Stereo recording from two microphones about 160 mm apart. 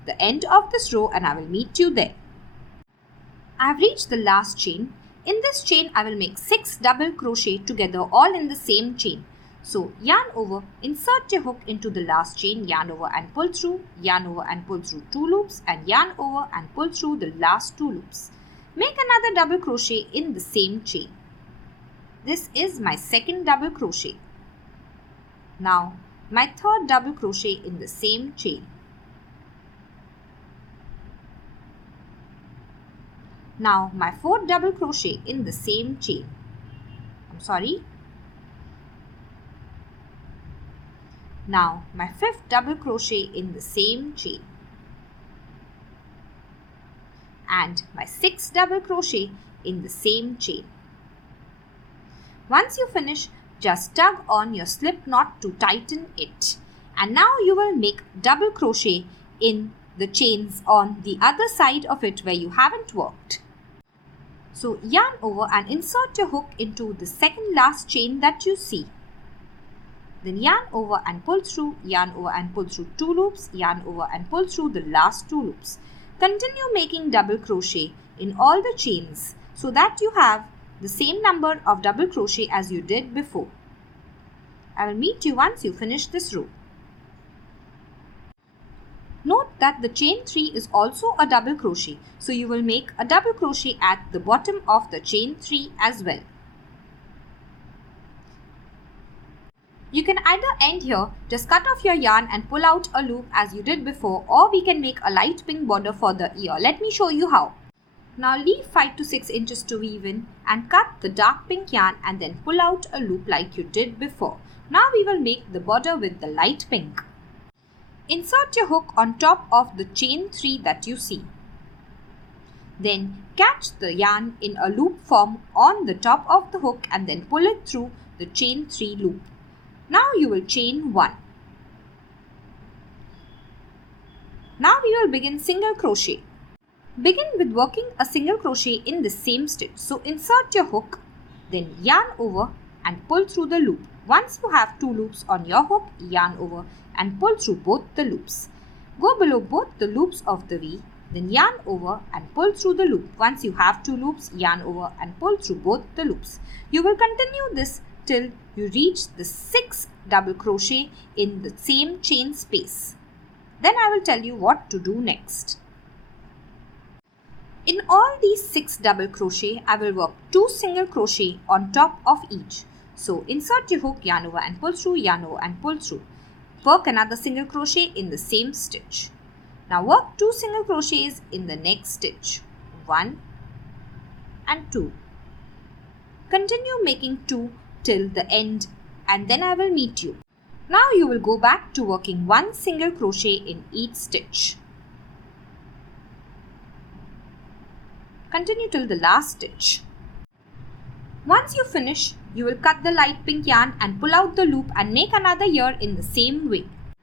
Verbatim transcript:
the end of this row and I will meet you there. I have reached the last chain. In this chain, I will make six double crochet together all in the same chain. So yarn over, insert your hook into the last chain, yarn over and pull through, yarn over and pull through two loops and yarn over and pull through the last two loops. Make another double crochet in the same chain. This is my second double crochet. Now my third double crochet in the same chain. Now my fourth double crochet in the same chain. I'm sorry. Now my fifth double crochet in the same chain. And my sixth double crochet in the same chain. Once you finish, just tug on your slip knot to tighten it. And now you will make double crochet in the chains on the other side of it where you haven't worked. So yarn over and insert your hook into the second last chain that you see. Then yarn over and pull through, yarn over and pull through two loops, yarn over and pull through the last two loops. Continue making double crochet in all the chains so that you have the same number of double crochet as you did before. I will meet you once you finish this row. Note that the chain three is also a double crochet, so you will make a double crochet at the bottom of the chain three as well. You can either end here, just cut off your yarn and pull out a loop as you did before, or we can make a light pink border for the ear. Let me show you how. Now leave five to six inches to weave in and cut the dark pink yarn and then pull out a loop like you did before. Now we will make the border with the light pink. Insert your hook on top of the chain three that you see. Then catch the yarn in a loop form on the top of the hook and then pull it through the chain three loop. Now you will chain one. Now we will begin single crochet. Begin with working a single crochet in the same stitch. So insert your hook, then yarn over and pull through the loop. Once you have two loops on your hook, yarn over and pull through both the loops. Go below both the loops of the V, then yarn over and pull through the loop. Once you have two loops, yarn over and pull through both the loops. You will continue this till you reach the six double crochet in the same chain space. Then I will tell you what to do next. In all these six double crochet, I will work two single crochet on top of each. So insert your hook, yarn over and pull through, yarn over and pull through. Work another single crochet in the same stitch. Now work two single crochets in the next stitch. One and two. Continue making two till the end and then I will meet you. Now you will go back to working one single crochet in each stitch. Continue till the last stitch. Once you finish, you will cut the light pink yarn and pull out the loop and make another ear in the same way.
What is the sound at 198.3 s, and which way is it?
A woman's voice, 25° left (ahead or behind).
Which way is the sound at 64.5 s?
25° left (ahead or behind).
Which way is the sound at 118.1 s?
30° left (ahead or behind).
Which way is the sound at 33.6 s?
20° left (ahead or behind).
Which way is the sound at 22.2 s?
20° left (ahead or behind).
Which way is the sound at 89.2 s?
25° left (ahead or behind).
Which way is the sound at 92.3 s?
30° left (ahead or behind).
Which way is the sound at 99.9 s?
25° left (ahead or behind).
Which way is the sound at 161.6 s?
20° left (ahead or behind).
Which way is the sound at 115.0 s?
20° left (ahead or behind).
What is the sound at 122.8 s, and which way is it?
A woman's voice, 25° left (ahead or behind).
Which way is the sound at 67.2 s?
25° left (ahead or behind).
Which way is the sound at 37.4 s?
20° left (ahead or behind).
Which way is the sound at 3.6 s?
25° left (ahead or behind).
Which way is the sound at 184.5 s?
20° left (ahead or behind).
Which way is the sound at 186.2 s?
20° left (ahead or behind).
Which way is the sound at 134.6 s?
30° left (ahead or behind).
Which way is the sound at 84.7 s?
20° left (ahead or behind).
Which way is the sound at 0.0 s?
20° left (ahead or behind).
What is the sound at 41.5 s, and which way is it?
A woman's voice, 20° left (ahead or behind).